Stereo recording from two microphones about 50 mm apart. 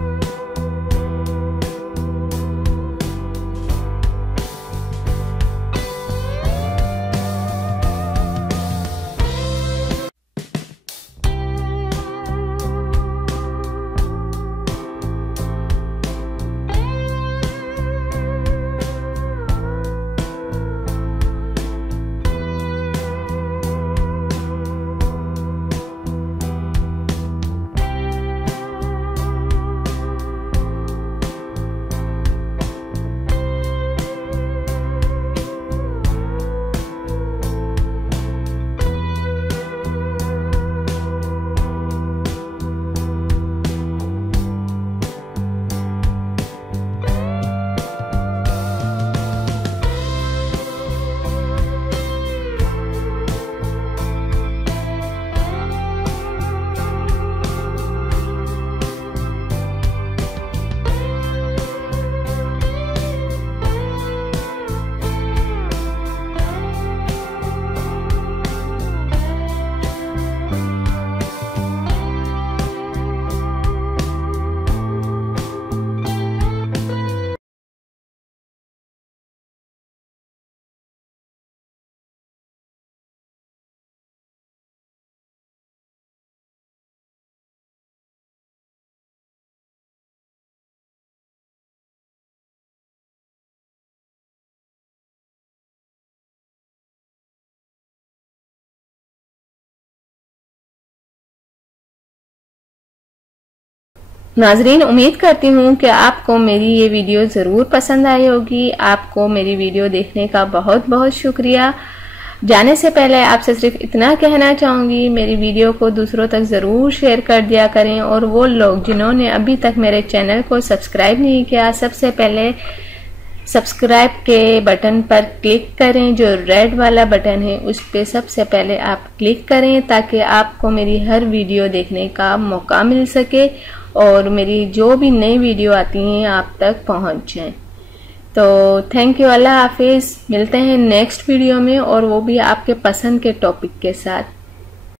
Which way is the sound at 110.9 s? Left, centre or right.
Right.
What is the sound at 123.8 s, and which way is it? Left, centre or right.
A woman's voice, right.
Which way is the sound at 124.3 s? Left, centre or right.
Right.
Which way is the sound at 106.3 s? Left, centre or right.
Right.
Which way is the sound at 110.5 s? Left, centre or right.
Right.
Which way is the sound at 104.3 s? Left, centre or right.
Right.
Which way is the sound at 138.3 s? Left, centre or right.
Right.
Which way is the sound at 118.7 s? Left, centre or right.
Right.